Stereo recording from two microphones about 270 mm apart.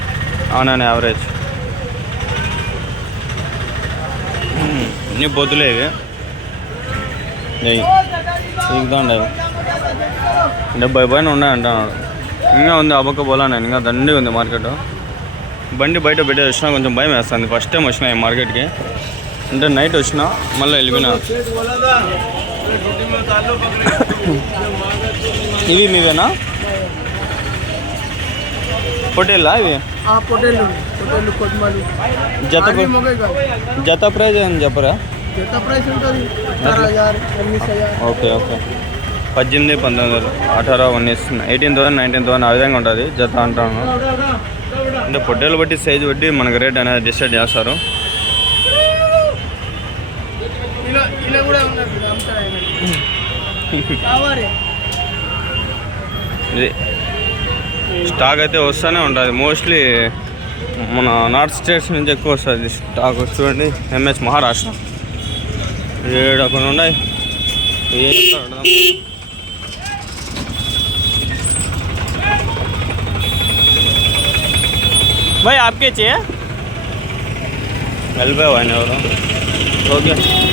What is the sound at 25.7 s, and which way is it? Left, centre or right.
Speech, centre.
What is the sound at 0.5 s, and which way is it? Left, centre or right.
Speech, centre.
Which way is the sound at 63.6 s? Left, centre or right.
Centre.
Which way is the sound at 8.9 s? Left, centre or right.
Left.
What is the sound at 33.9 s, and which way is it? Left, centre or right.
Speech, centre.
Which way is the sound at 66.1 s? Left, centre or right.
Centre.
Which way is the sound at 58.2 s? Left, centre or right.
Centre.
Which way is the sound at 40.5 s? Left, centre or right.
Centre.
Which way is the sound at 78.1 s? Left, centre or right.
Centre.